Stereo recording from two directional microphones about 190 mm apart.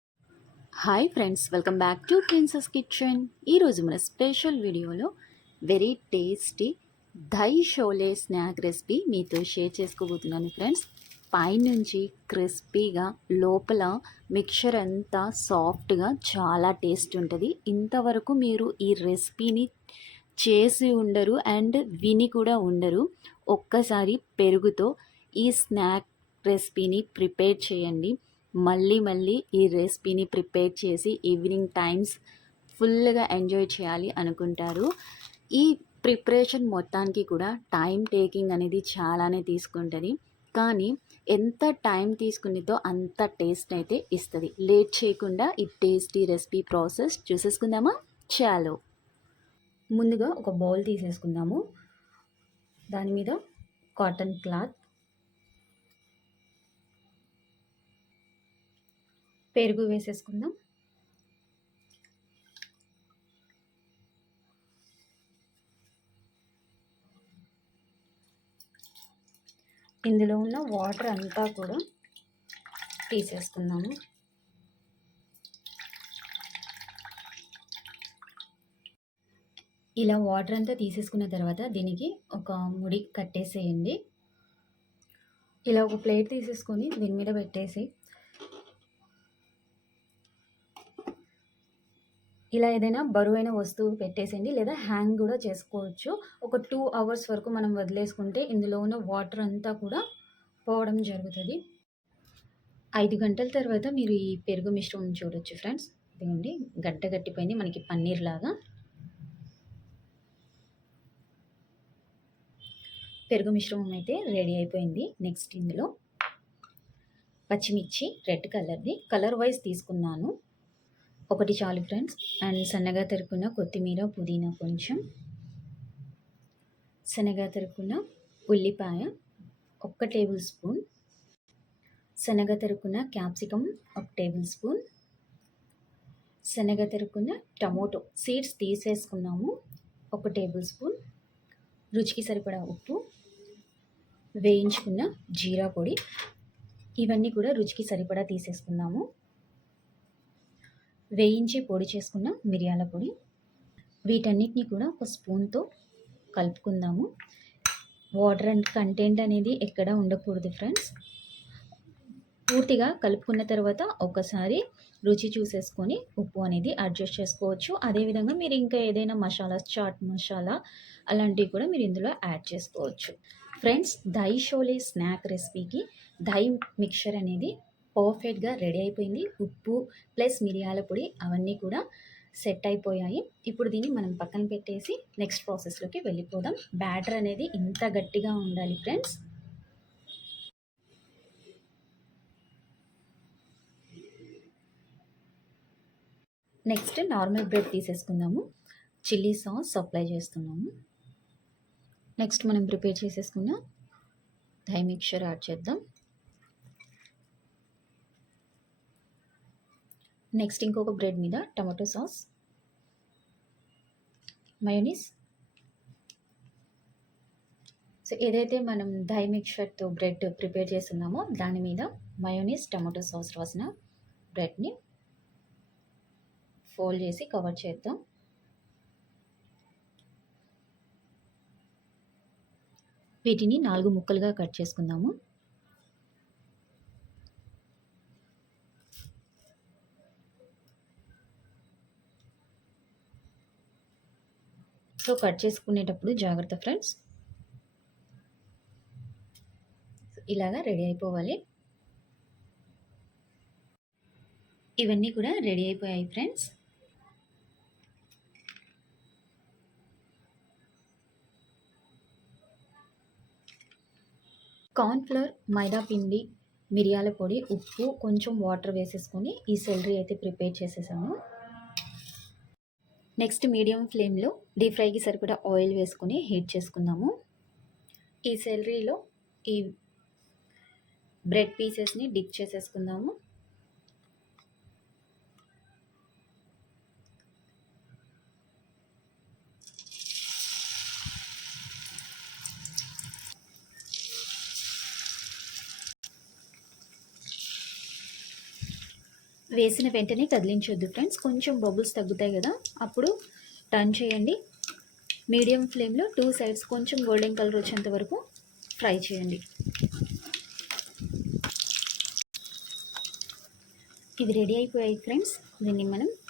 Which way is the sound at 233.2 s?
30° right (ahead or behind).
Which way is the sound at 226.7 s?
20° right (ahead or behind).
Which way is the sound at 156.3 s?
25° right (ahead or behind).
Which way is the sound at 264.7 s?
15° right (ahead or behind).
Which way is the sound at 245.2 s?
30° right (ahead or behind).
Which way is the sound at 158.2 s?
25° right (ahead or behind).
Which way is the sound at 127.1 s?
10° left (ahead or behind).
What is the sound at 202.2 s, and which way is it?
Speech, 20° right (ahead or behind).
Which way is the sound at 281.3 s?
45° left (ahead or behind).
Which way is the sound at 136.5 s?
10° left (ahead or behind).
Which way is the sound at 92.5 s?
5° left (ahead or behind).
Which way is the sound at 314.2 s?
40° left (ahead or behind).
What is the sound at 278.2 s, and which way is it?
A woman's voice, 40° left (ahead or behind).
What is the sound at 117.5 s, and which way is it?
A woman's voice, 5° left (ahead or behind).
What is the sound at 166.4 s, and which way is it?
A woman's voice, 25° right (ahead or behind).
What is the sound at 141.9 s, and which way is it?
A woman's voice, centre (ahead or behind).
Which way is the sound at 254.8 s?
Centre (ahead or behind).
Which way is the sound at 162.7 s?
25° right (ahead or behind).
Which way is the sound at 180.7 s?
5° right (ahead or behind).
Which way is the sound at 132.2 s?
10° left (ahead or behind).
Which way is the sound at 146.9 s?
10° right (ahead or behind).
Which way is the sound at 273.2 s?
35° left (ahead or behind).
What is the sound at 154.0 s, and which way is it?
A woman's voice, 15° right (ahead or behind).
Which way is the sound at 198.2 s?
5° right (ahead or behind).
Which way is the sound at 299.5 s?
40° left (ahead or behind).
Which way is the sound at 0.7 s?
20° left (ahead or behind).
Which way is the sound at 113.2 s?
Centre (ahead or behind).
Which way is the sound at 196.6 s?
10° left (ahead or behind).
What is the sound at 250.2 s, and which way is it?
A woman's voice, centre (ahead or behind).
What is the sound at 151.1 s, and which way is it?
A woman's voice, 5° right (ahead or behind).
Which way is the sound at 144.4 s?
5° right (ahead or behind).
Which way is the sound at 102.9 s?
5° left (ahead or behind).